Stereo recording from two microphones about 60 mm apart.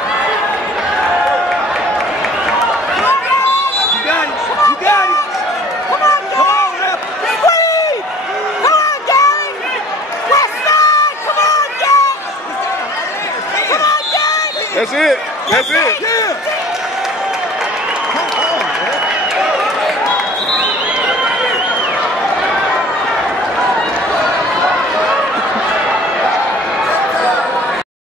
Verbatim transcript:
That's it. That's it. Yeah. Come on, man.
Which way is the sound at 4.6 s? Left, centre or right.
Left.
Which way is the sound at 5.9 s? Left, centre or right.
Left.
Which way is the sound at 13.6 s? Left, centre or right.
Left.